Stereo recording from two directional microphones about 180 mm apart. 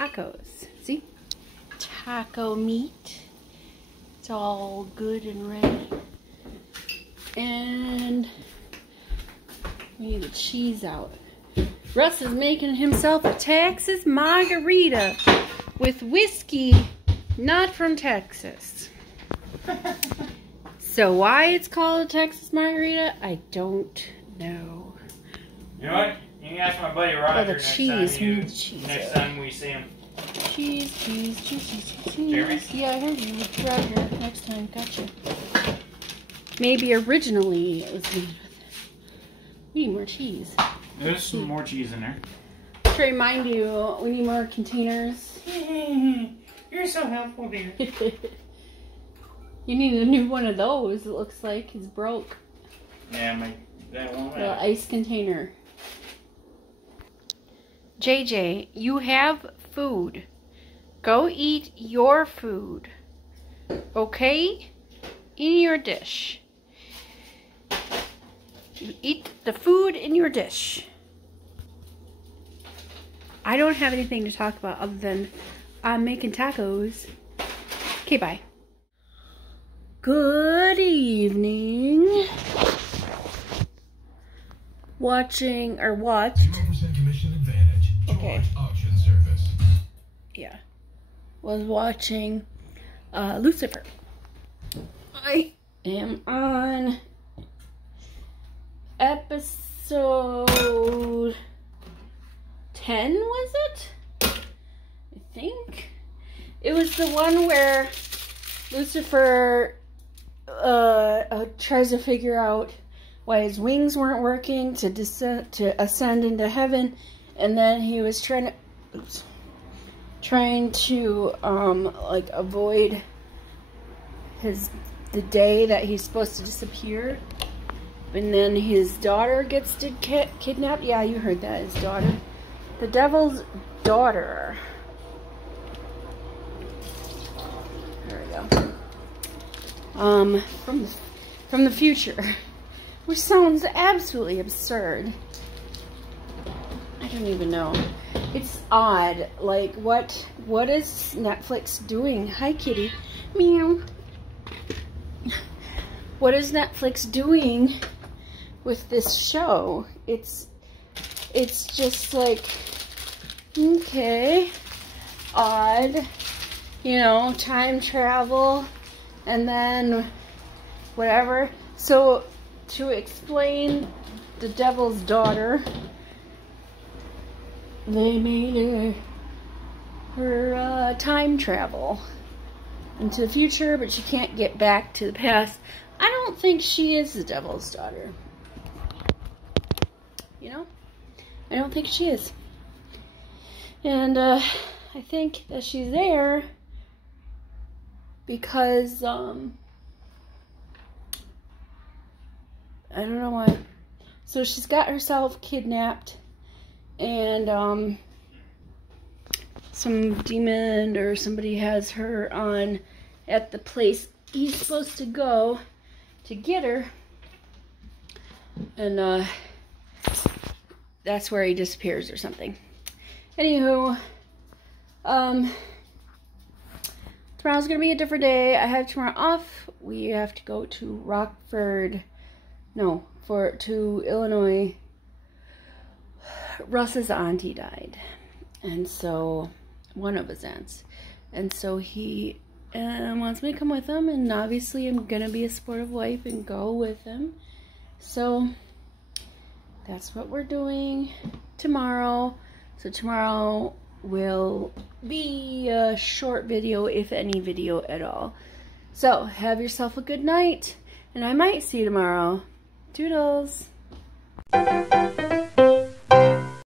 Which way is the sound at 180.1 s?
20° right (ahead or behind).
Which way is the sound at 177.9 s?
25° right (ahead or behind).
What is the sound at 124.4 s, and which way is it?
Speech, 15° right (ahead or behind).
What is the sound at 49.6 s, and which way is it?
Speech, 25° right (ahead or behind).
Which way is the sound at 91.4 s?
20° right (ahead or behind).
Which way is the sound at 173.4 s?
5° left (ahead or behind).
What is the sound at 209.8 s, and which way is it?
Speech, 5° right (ahead or behind).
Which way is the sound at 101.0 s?
25° right (ahead or behind).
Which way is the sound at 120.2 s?
20° right (ahead or behind).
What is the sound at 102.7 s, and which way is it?
A woman's voice, 25° right (ahead or behind).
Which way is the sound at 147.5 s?
20° right (ahead or behind).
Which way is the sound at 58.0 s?
Centre (ahead or behind).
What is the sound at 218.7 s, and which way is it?
Speech, 5° right (ahead or behind).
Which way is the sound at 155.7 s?
15° right (ahead or behind).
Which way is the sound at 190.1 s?
15° right (ahead or behind).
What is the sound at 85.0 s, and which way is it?
A woman's voice, 15° right (ahead or behind).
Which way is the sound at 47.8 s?
25° right (ahead or behind).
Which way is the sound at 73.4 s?
10° right (ahead or behind).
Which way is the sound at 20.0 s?
10° right (ahead or behind).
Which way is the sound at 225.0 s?
20° right (ahead or behind).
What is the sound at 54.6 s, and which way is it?
Speech, 25° right (ahead or behind).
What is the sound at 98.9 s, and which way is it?
A woman's voice, 20° right (ahead or behind).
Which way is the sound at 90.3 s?
20° right (ahead or behind).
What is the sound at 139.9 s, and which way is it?
A woman's voice, 10° right (ahead or behind).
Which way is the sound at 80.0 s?
15° right (ahead or behind).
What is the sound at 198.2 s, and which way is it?
A woman's voice, 15° right (ahead or behind).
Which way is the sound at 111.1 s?
20° right (ahead or behind).